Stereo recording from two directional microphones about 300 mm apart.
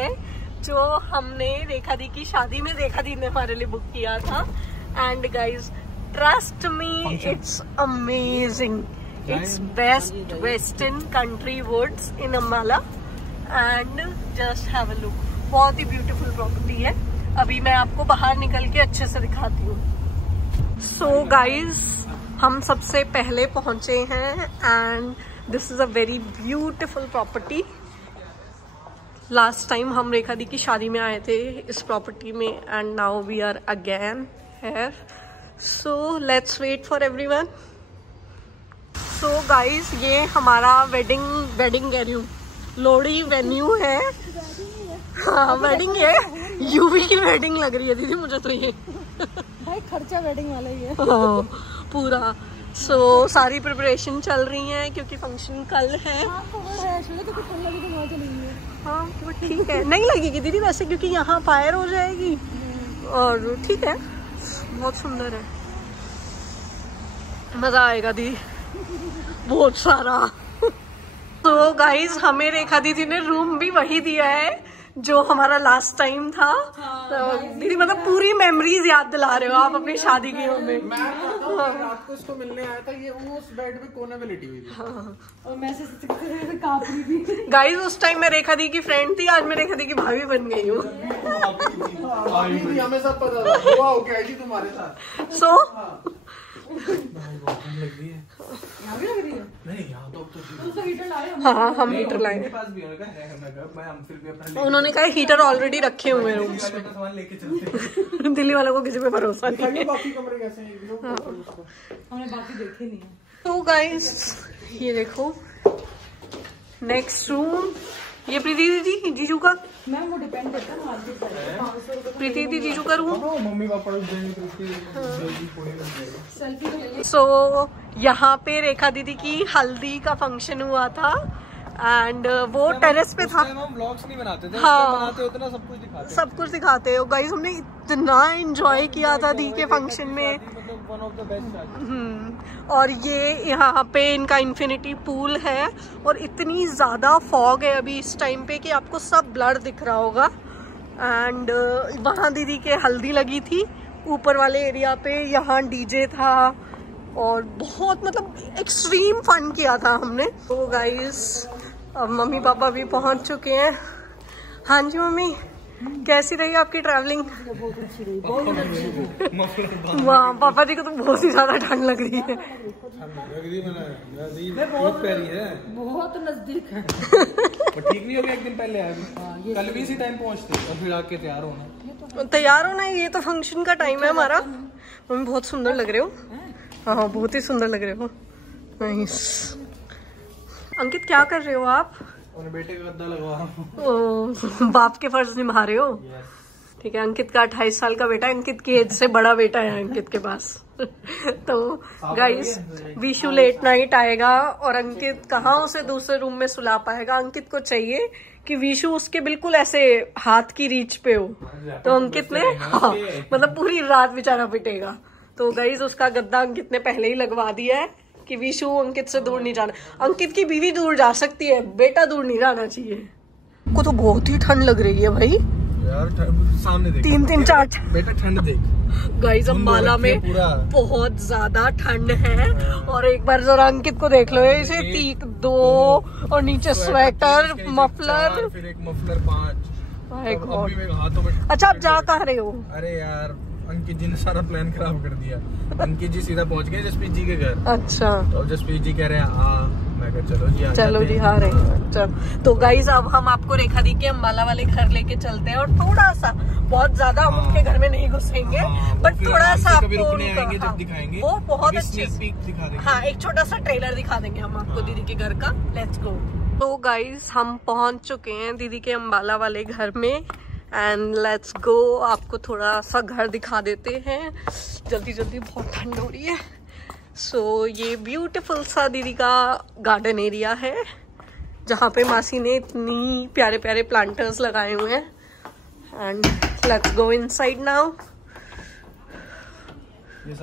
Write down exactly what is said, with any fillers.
जो हमने रेखा दी की शादी में रेखा दी ने हमारे लिए बुक किया था। And guys trust me, it's amazing, it's best western country woods in Ambala and just have a look. बहुत ही ब्यूटीफुल प्रॉपर्टी है। अभी मैं आपको बाहर निकल के अच्छे से दिखाती हूँ। सो गाइज हम सबसे पहले पहुंचे हैं and this is a very beautiful property. Last time हम रेखा दी की शादी में आए थे इस प्रॉपर्टी में and now we are again here. So let's wait for everyone. So guys ये हमारा wedding wedding venue Lohri venue है। हाँ वेडिंग है, यूवी की वेडिंग लग रही है दीदी मुझे तो ये। भाई खर्चा वेडिंग वाला ही है पूरा। सो so, सारी प्रिपरेशन चल रही है क्योंकि फंक्शन कल है। हाँ वो ठीक है, नहीं लगेगी दीदी वैसे क्योंकि यहाँ फायर हो जाएगी और ठीक है, बहुत सुंदर है, मजा आएगा दी बहुत सारा। तो गाइज हमें रेखा दीदी ने रूम भी वही दिया है जो हमारा लास्ट टाइम था। हाँ, तो दीदी मतलब पूरी मेमोरीज याद दिला रहे हो आप अपनी शादी की हमें। मैं रात को इसको मिलने आया था, ये उस बेड पे कोने में लेटी हुई थी। हाँ। और मैं से कांप रही थी। गाइस उस टाइम मैं रेखा दी की फ्रेंड थी, आज मैं रेखा दी की भाभी बन गई हूँ। हमें सब पता था हुआ हो क्या तुम्हारे साथ। सो हाँ हम हीटर लाए। उन्होंने कहा हीटर ऑलरेडी रखे हुए रूम्स में। दिल्ली वालों को किसी पे भरोसा नहीं है। तो गाइस ये देखो नेक्स्ट रूम, ये प्रीति दीदी जीजू का। मैम वो डिपेंड करता है प्रीति दीदी जीजू का रूम। मम्मी पापा सो यहाँ पे रेखा दीदी की हल्दी का फंक्शन हुआ था एंड वो टेरेस पे था। हम व्लॉग्स नहीं बनाते थे, हाँ बनाते होते ना सब कुछ दिखाते सब कुछ दिखाते हो गाइस। हमने इतना एंजॉय किया था दी के फंक्शन में। One of the best. और ये यहाँ पे इनका इन्फिनिटी पूल है और इतनी ज़्यादा फॉग है अभी इस टाइम पे कि आपको सब ब्लर दिख रहा होगा। एंड वहाँ दीदी के हल्दी लगी थी ऊपर वाले एरिया पे, यहाँ डीजे था और बहुत मतलब एक्सट्रीम फन किया था हमने। तो गाइस अब मम्मी पापा भी पहुँच चुके हैं। हाँ जी मम्मी कैसी रही आपकी ट्रैवलिंग? बहुत अच्छी रही, बहुत अच्छी। वाह पापा जी को तो बहुत ही ज्यादा ठंड लग रही है। बहुत प्यारी है, बहुत नजदीक है। ठीक नहीं हो गया एक दिन पहले आया, कल भी इसी टाइम पहुंचते और फिर आके तैयार होना तैयार होना ये तो फंक्शन का टाइम है हमारा। मम्मी बहुत सुंदर लग रहे हो। हाँ बहुत ही सुंदर लग रहे हो। नाइस। अंकित क्या कर रहे हो आप? और बेटे का गद्दा लगवा रहा हूं। बाप के फर्ज निभा रहे हो। yes. ठीक है। अंकित का अट्ठाईस साल का बेटा, अंकित की एज से बड़ा बेटा है अंकित के पास। तो गाइस विशु लेट नाइट आएगा और अंकित कहाँ उसे दूसरे रूम में सुला पाएगा। अंकित को चाहिए कि विशु उसके बिल्कुल ऐसे हाथ की रीच पे हो। तो अंकित ने हाँ मतलब पूरी रात बेचारा पिटेगा। तो गाइस उसका गद्दा अंकित ने पहले ही लगवा दिया है कि विशु अंकित से दूर नहीं जाना। अंकित की बीवी दूर जा सकती है, बेटा दूर नहीं जाना चाहिए। को तो बहुत ही ठंड लग रही है भाई यार, सामने देख तीन तीन चार बेटा ठंड देख। गाइस अम्बाला में बहुत ज्यादा ठंड है और एक बार जरा अंकित को देख लो, इसे तीक दो और नीचे स्वेटर मफलर फिर एक मफलर पांच। अच्छा आप जा कहाँ रहे हो? अरे यार अंकित जी ने सारा प्लान खराब कर दिया। अंकित जी सीधा पहुंच गए जसप्रीत जी के घर। अच्छा तो जसप्रीत जी कह रहे हैं आ, मैं कहा चलो जी आ चलो जी आ रहे हैं। चलो तो गाइस अब हम आपको रेखा दी के अम्बाला वाले घर लेके चलते हैं और थोड़ा सा बहुत ज्यादा हम उनके घर में नहीं घुसेंगे बट थोड़ा सा आपको जब दिखाएंगे वो बहुत अच्छे दिखा देंगे। हाँ एक छोटा सा ट्रेलर दिखा देंगे हम आपको दीदी के घर का। Let's go. तो गाइस हम पहुंच चुके हैं दीदी के अम्बाला वाले घर में एंड लेट्स गो। आपको थोड़ा सा घर दिखा देते हैं जल्दी जल्दी, बहुत ठंड हो रही है। सो so, ये ब्यूटीफुल सा दीदी का गार्डन एरिया है जहाँ पे मासी ने इतनी प्यारे प्यारे प्लांटर्स लगाए हुए हैं and let's go inside now.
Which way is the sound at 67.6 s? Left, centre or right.
Centre.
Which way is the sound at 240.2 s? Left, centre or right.
Centre.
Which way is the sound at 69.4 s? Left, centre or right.
Centre.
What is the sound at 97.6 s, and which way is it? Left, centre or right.
A man's voice, centre.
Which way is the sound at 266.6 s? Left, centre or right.
Centre.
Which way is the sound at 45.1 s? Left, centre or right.
Centre.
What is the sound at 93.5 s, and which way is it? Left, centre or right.
A man's voice, centre.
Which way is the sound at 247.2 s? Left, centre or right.
Centre.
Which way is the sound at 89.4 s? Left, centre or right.
Centre.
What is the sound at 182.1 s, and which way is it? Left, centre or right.
A woman's voice, centre.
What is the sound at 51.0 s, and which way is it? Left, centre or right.
A woman's voice, centre.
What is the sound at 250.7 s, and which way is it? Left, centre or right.
Speech, centre.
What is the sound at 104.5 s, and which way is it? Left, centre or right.
A man's voice, centre.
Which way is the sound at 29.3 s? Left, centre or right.
Centre.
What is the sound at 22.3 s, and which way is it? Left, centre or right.
Speech, centre.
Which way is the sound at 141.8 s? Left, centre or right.
Centre.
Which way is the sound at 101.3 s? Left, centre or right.
Centre.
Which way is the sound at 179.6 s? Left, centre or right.
Left.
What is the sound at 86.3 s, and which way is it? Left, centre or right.
A woman's voice, centre.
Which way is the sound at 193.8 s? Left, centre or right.
Centre.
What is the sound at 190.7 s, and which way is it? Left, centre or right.
A woman's voice, centre.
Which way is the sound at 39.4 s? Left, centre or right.
Centre.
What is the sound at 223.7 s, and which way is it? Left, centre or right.
Speech, centre.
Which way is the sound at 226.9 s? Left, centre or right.
Centre.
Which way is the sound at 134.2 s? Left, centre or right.
Centre.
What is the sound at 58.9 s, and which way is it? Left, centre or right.
A woman's voice, centre.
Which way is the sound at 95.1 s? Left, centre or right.
Centre.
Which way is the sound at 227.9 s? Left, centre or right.
Right.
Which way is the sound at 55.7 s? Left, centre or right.
Left.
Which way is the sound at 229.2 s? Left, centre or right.
Centre.